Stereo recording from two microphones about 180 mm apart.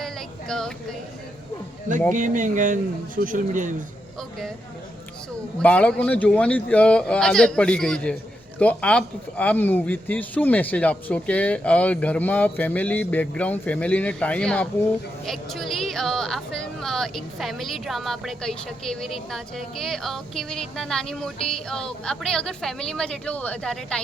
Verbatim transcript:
Like uh, like gaming and social media use. Okay. So બાળકોને જોવાની આદત પડી ગઈ છે તો આપ આ મૂવીથી શું મેસેજ આપશો કે ઘરમાં ફેમિલી બેકગ્રાઉન્ડ ફેમિલીને ટાઈમ આપવું? એકચ્યુઅલી આ ફિલ્મ એક ફેમિલી ડ્રામા આપણે કહી શકીએ એવી રીતના છે કે કેવી રીતના નાની મોટી આપણે અગર ફેમિલીમાં જેટલો વધારે ટાઈમ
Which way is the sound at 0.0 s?
Centre (ahead or behind).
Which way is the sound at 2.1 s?
45° right (ahead or behind).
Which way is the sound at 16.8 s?
Centre (ahead or behind).